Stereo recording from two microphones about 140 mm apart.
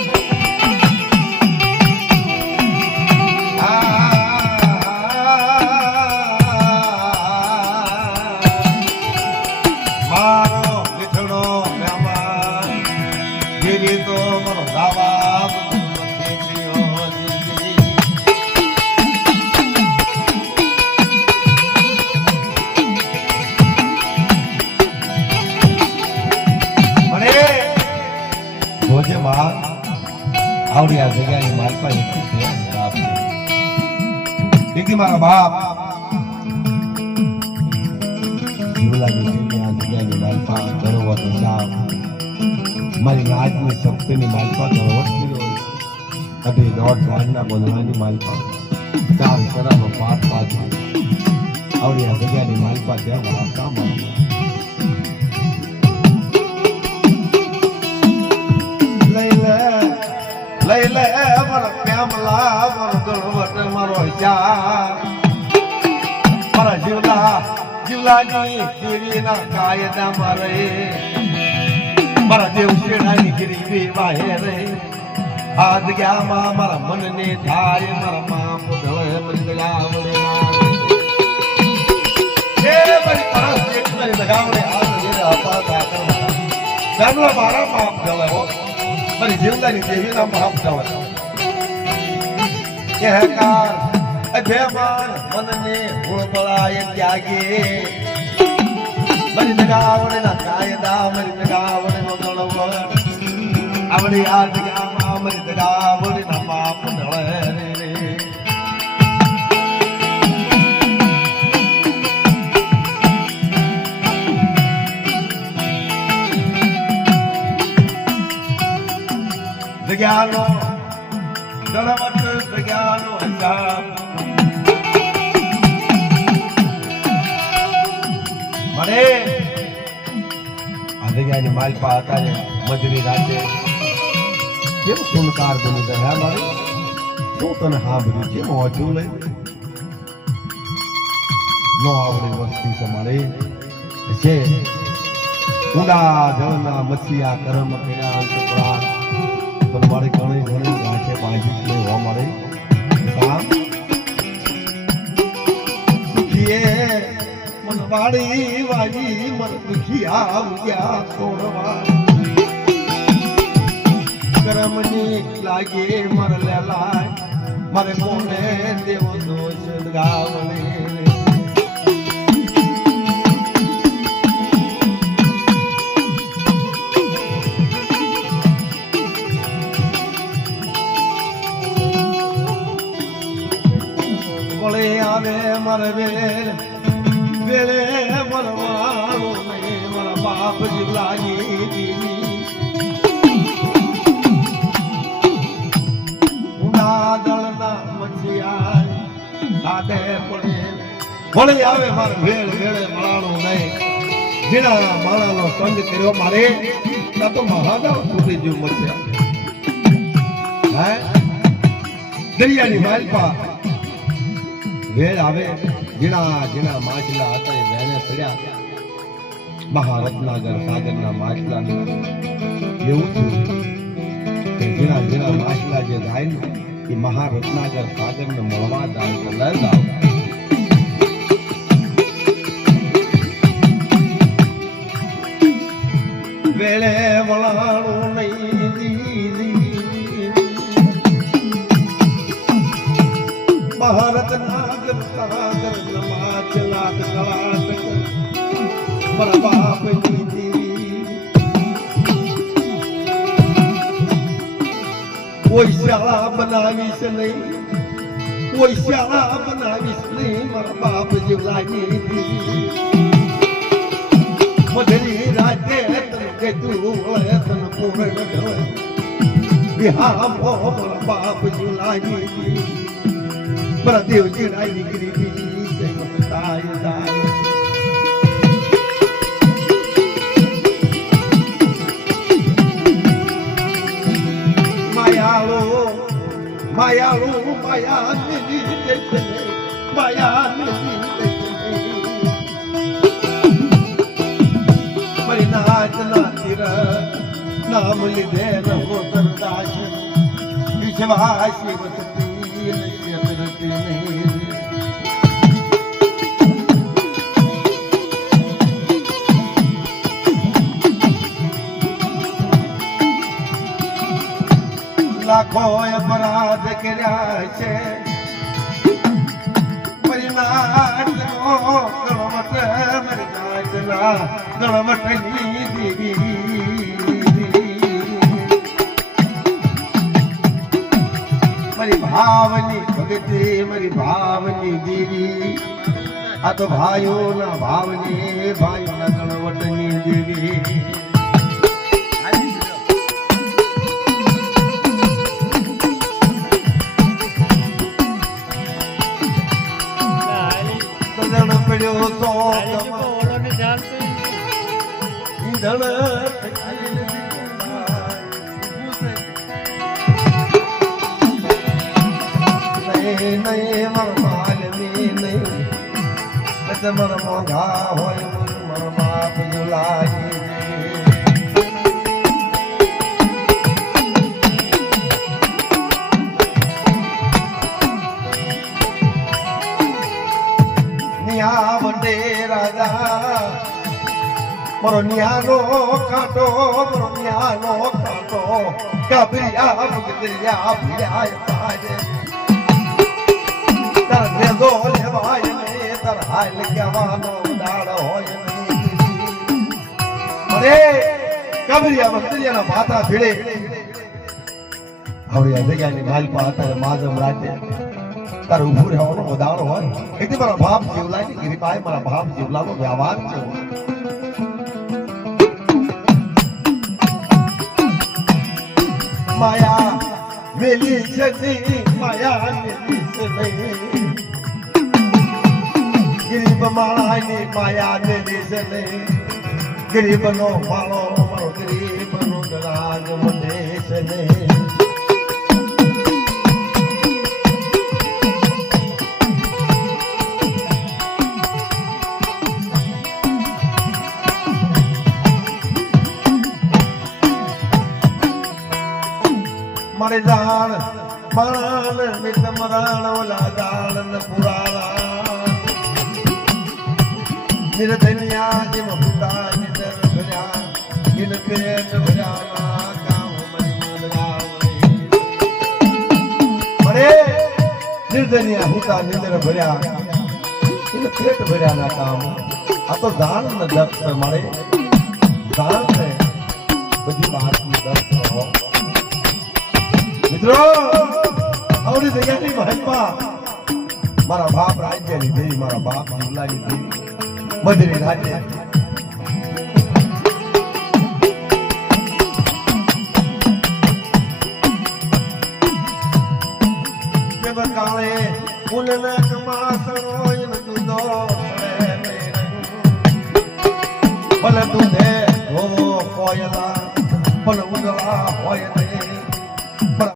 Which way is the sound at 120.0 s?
15° right (ahead or behind).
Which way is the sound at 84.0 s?
40° right (ahead or behind).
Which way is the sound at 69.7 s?
15° right (ahead or behind).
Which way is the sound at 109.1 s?
10° right (ahead or behind).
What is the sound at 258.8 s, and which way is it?
Music, 90° right.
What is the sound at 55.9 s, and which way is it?
Music, 60° right (ahead or behind).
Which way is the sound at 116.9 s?
Centre (ahead or behind).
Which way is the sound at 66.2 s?
10° right (ahead or behind).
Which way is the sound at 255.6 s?
90° right.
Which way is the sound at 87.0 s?
40° right (ahead or behind).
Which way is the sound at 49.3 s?
55° right (ahead or behind).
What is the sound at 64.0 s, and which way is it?
Music, 35° right (ahead or behind).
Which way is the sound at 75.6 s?
15° right (ahead or behind).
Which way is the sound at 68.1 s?
10° right (ahead or behind).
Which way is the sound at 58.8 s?
20° right (ahead or behind).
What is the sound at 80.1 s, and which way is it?
Music, 10° right (ahead or behind).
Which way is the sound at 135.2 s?
50° right (ahead or behind).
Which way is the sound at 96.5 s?
50° right (ahead or behind).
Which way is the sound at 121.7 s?
15° right (ahead or behind).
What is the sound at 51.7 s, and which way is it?
Music, 60° right (ahead or behind).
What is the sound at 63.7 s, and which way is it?
Music, 10° right (ahead or behind).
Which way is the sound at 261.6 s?
80° right.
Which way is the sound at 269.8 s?
90° right.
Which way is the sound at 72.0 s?
10° right (ahead or behind).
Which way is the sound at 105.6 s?
10° right (ahead or behind).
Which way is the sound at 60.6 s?
35° right (ahead or behind).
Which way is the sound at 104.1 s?
10° right (ahead or behind).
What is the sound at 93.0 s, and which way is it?
Speech, 5° left (ahead or behind).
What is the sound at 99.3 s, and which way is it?
Music, 5° left (ahead or behind).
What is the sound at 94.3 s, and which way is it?
Music, 5° left (ahead or behind).